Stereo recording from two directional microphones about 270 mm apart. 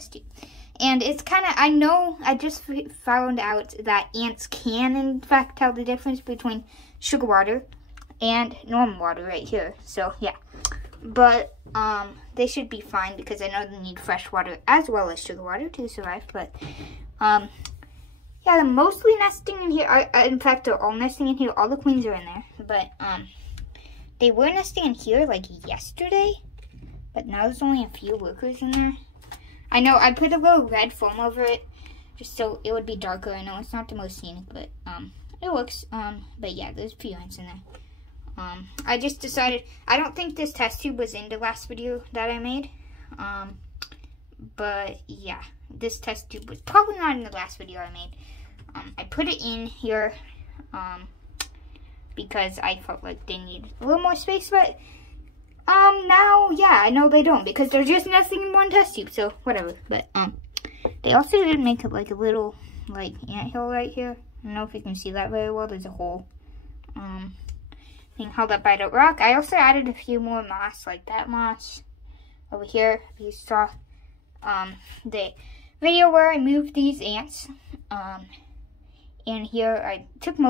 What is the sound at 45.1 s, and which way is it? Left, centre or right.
A woman's voice, centre.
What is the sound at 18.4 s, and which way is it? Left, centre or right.
Speech, centre.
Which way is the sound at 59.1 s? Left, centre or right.
Centre.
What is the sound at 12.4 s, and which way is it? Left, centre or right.
A woman's voice, centre.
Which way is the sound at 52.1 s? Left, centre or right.
Centre.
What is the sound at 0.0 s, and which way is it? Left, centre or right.
A woman's voice, centre.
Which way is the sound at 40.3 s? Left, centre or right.
Centre.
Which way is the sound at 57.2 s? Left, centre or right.
Centre.